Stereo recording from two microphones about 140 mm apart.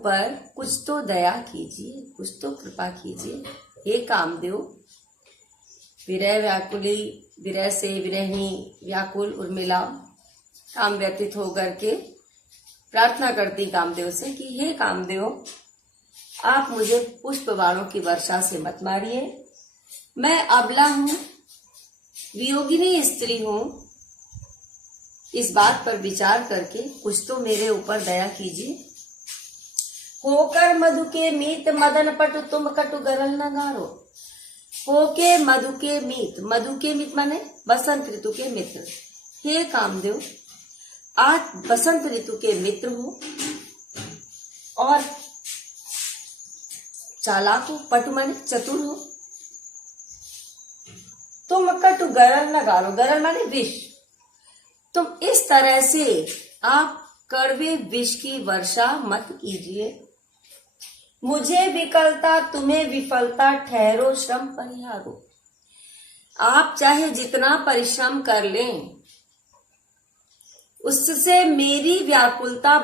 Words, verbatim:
पर कुछ तो दया कीजिए, कुछ तो कृपा कीजिए हे कामदेव। विरह व्याकुली, विरह से विरही व्याकुल उर्मिला काम व्यतीत होकर के प्रार्थना करती कामदेव से कि हे कामदेव, आप मुझे पुष्प बाणों की वर्षा से मत मारिए। मैं अबला हूं, वियोगिनी स्त्री हूं। इस बात पर विचार करके कुछ तो मेरे ऊपर दया कीजिए। होकर मधु के मीत मदन पटु तुम कटु गरल न गारो। होके मधु के मीत, मधु के मीत माने बसंत ऋतु के मित्र। हे कामदेव, आज बसंत ऋतु के मित्र हो और चालाक हो, पटु माने चतुर हो। तुम कटु गरल न गारो, गरल माने विष। तुम इस तरह से आप कड़वे विष की वर्षा मत कीजिए। मुझे विकलता, तुम्हें विफलता, ठहरो श्रम परिहारो। आप चाहे जितना परिश्रम कर लें, उससे मेरी व्याकुलता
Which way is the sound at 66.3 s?
20° right (ahead or behind).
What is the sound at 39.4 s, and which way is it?
A woman's voice, 25° right (ahead or behind).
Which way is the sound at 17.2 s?
30° right (ahead or behind).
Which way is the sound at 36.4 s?
30° right (ahead or behind).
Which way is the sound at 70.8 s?
30° right (ahead or behind).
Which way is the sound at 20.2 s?
35° right (ahead or behind).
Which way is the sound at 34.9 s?
30° right (ahead or behind).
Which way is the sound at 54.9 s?
25° right (ahead or behind).